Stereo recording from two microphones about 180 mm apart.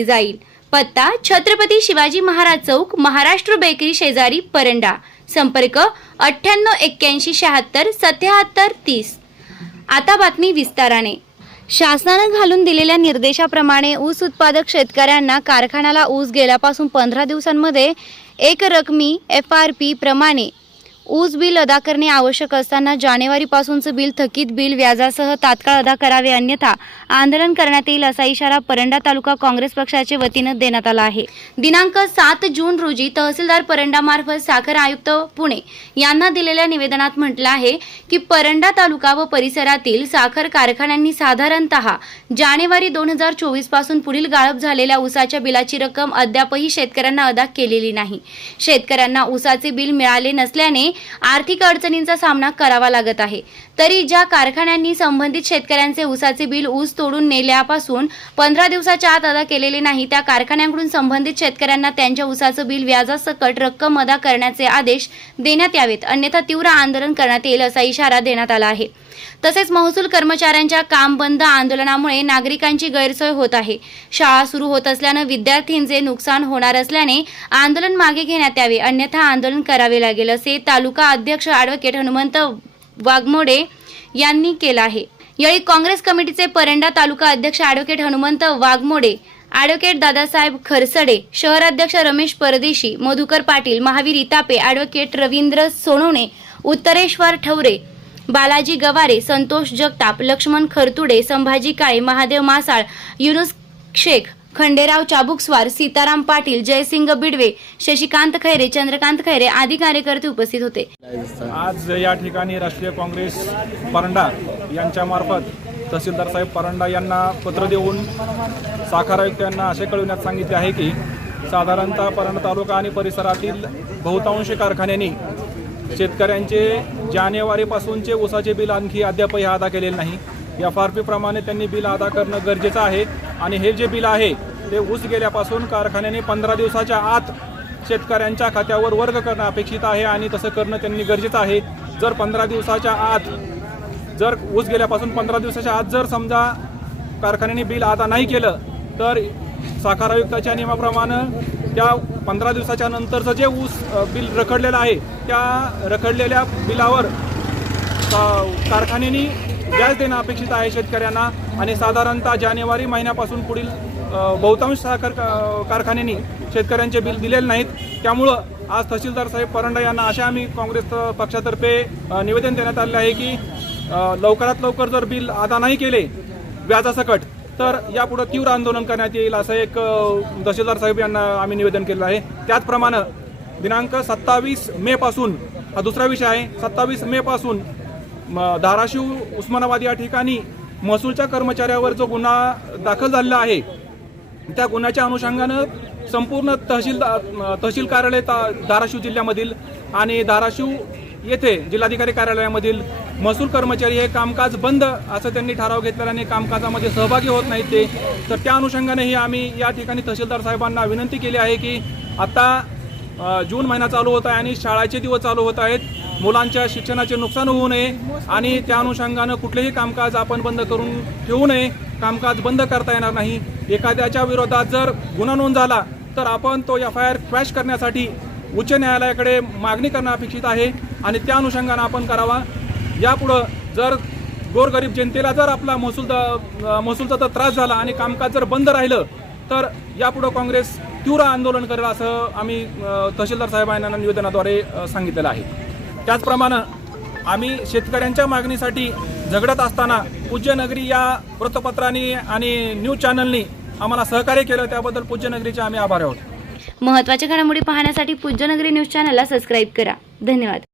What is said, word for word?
जाईल। पत्ता छत्रपती शिवाजी महाराज चौक, महाराष्ट्र बेकरी शेजारी, परंडा। संपर्क अठ्ठ्याण्णव एक्क्याऐंशी शहात्तर सत्याहत्तर तीस। आता बातमी विस्ताराने। शासनाने घालून दिलेल्या निर्देशाप्रमाणे ऊस उत्पादक शेतकऱ्यांना कारखान्याला ऊस गेल्यापासून पंधरा दिवसांमध्ये एक रकमी एफ आर पी प्रमाणे ऊस बिल अदा करणे आवश्यक असताना जानेवारीपासूनचं बिल थकीत बिल व्याजासह तात्काळ अदा करावे, अन्यथा आंदोलन करण्यात येईल असा इशारा परंडा तालुका काँग्रेस पक्षाच्या वतीने देण्यात आला आहे। दिनांक सात जून रोजी तहसीलदार परंडा मार्फत साखर आयुक्त पुणे यांना दिलेल्या निवेदनात म्हटलं आहे की परंडा तालुका व परिसरातील साखर कारखान्यांनी साधारणतः जानेवारी दोन हजार चोवीस पासून पुढील गाळप झालेल्या ऊसाच्या बिलाची रक्कम अद्यापही शेतकऱ्यांना अदा केलेली नाही। शेतकऱ्यांना ऊसाचे बिल मिळाले नसल्याने आर्थिक अडचणींचा सामना करावा लागत आहे। तरी ज्या कारखान्यांनी संबंधित शेतकऱ्यांचे ऊसाचे बिल ऊस तोडून नेल्यापासून पंधरा दिवसाच्या आत अदा केलेले नाही, त्या कारखान्यांकडून संबंधित शेतकऱ्यांना त्यांच्या ऊसाचं बिल व्याजासकट रक्कम अदा करण्याचे आदेश देण्यात यावेत, अन्यथा तीव्र आंदोलन करण्यात येईल असा इशारा देण्यात आला आहे। तसेच महसूल कर्मचाऱ्यांच्या काम बंद आंदोलनामुळे नागरिकांची गैरसोय होत आहे। शाळा सुरू होत असल्याने विद्यार्थ्यांचे नुकसान होणार असल्याने आंदोलन मागे घेण्यात यावे, अन्यथा आंदोलन करावे लागेल असे तालुका अध्यक्ष ॲडव्होकेट हनुमंत वाघमोडे यांनी केलं आहे। यावेळी काँग्रेस कमिटीचे परंडा तालुका अध्यक्ष ॲडव्होकेट हनुमंत वाघमोडे, ॲडव्होकेट दादासाहेब खरसडे, शहराध्यक्ष रमेश परदेशी, मधुकर पाटील, महावीर इतापे, ॲडव्होकेट रवींद्र सोनवणे, उत्तरेश्वर ठवरे, बालाजी गवारे, संतोष जगताप, लक्ष्मण खरतुडे, संभाजी काळे, महादेव मासाळ, युनुस शेख, खंडेराव चाबुकस्वार, सीताराम पाटील, जयसिंग बिडवे, शशिकांत खैरे, चंद्रकांत खैरे आदी कार्यकर्ते उपस्थित होते। आज या ठिकाणी राष्ट्रीय काँग्रेस परंडा यांच्या मार्फत तहसीलदार साहेब परंडा यांना पत्र देऊन साखर आयुक्त यांना असे कळविण्यात सांगितले आहे की साधारणतः परंडा तालुका आणि परिसरातील बहुतांश कारखान्यांनी शेतकऱ्यांचे जानेवारीपासूनचे ऊसाचे बिल आणखी अद्यापही अदा केलेले नाही। एफ आर पी प्रमाणे त्यांनी बिल अदा करणं गरजेचं आहे आणि हे जे बिल आहे ते ऊस गेल्यापासून कारखान्याने पंधरा दिवसाच्या आत शेतकऱ्यांच्या खात्यावर वर्ग करणं अपेक्षित आहे आणि तसं करणं त्यांनी गरजेचं आहे। जर पंधरा दिवसाच्या आत जर ऊस गेल्यापासून पंधरा दिवसाच्या आत जर समजा कारखान्याने बिल अदा नाही केलं तर साखर आयुक्ताच्या नियमाप्रमाणे त्या पंधरा दिवसाच्या नंतरचं जे ऊस बिल रखडलेलं आहे त्या रखडलेल्या बिलावर कारखान्याने व्याज देणं अपेक्षित आहे शेतकऱ्यांना आणि साधारणतः जानेवारी महिन्यापासून पुढील बहुतांश साखर कारखान्यांनी शेतकऱ्यांचे बिल दिलेले नाहीत। त्यामुळं आज तहसीलदार साहेब परंडा यांना अशा आम्ही काँग्रेस पक्षातर्फे निवेदन देण्यात आले आहे की लवकरात लवकर जर बिल अदा नाही केले व्याजासकट तर यापुढे तीव्र आंदोलन करण्यात येईल असं एक तहसीलदार साहेब यांना आम्ही निवेदन केलं आहे। त्याचप्रमाणे दिनांक सत्तावीस मे पासून हा दुसरा विषय आहे, सत्तावीस मे पासून धाराशिव उस्मानाबाद या ठिकाणी महसूलच्या कर्मचाऱ्यावर जो गुन्हा दाखल झालेला आहे त्या गुन्ह्याच्या अनुषंगानं संपूर्ण तहसील तहसील कार्यालय धाराशिव जिल्ह्यामधील आणि धाराशिव येथे जिल्हाधिकारी कार्यालयामधील महसूल कर्मचारी हे कामकाज बंद असं त्यांनी ठराव घेतल्याने कामकाजामध्ये सहभागी होत नाहीत ते, तर त्या अनुषंगानेही आम्ही या ठिकाणी तहसीलदार साहेबांना विनंती केली आहे की आता जून महिना चालू होत आहे आणि शाळेचे दिवस चालू होत आहेत, मुलांच्या शिक्षणाचे नुकसान होऊ नये आणि त्या अनुषंगानं कुठलेही कामकाज आपण बंद करून ठेवू नये, कामकाज बंद करता येणार नाही। एखाद्याच्या विरोधात जर गुन्हा नोंद झाला तर आपण तो एफ आय आर क्वॅश करण्यासाठी उच्च न्यायालयाकडे मागणी करणं अपेक्षित आहे आणि त्या अनुषंगानं आपण करावा। यापुढं जर गोरगरीब जनतेला जर आपला महसूल महसूलचा जर त्रास झाला आणि कामकाज जर बंद राहिलं तर यापुढं काँग्रेस तीव्र आंदोलन करेल असं आम्ही तहसीलदार साहेबांना निवेदनाद्वारे सांगितलेलं आहे। त्याचप्रमाणे आम्ही शेतकऱ्यांच्या मागणीसाठी झगडत असताना पूज्यनगरी या वृत्तपत्रांनी आणि न्यूज चॅनलनी आम्हाला सहकार्य केलं, त्याबद्दल पूज्यनगरीचे आम्ही आभारी आहोत। महत्त्वाच्या घडामोडी पाहण्यासाठी पूज्यनगरी न्यूज चॅनलला सबस्क्राईब करा। धन्यवाद।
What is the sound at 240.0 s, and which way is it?
A man's voice, 5° left (ahead or behind).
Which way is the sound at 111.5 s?
35° left (ahead or behind).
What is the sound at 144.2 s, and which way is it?
Speech, centre (ahead or behind).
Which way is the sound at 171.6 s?
40° left (ahead or behind).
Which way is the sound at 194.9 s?
Centre (ahead or behind).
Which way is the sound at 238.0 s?
5° left (ahead or behind).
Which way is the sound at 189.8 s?
40° left (ahead or behind).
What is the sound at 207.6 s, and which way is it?
A man's voice, centre (ahead or behind).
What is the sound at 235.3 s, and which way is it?
A man's voice, 5° left (ahead or behind).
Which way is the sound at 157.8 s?
20° left (ahead or behind).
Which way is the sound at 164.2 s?
5° left (ahead or behind).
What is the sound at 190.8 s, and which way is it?
A man's voice, 5° left (ahead or behind).